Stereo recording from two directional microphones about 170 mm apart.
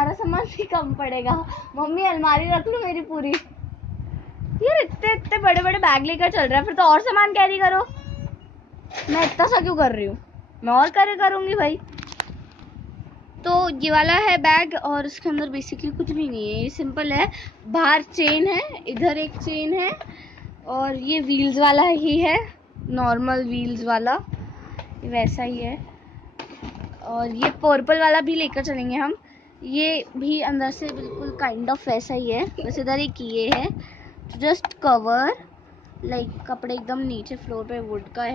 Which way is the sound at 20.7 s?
15° left (ahead or behind).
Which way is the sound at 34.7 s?
20° left (ahead or behind).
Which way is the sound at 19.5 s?
20° right (ahead or behind).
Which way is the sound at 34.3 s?
25° left (ahead or behind).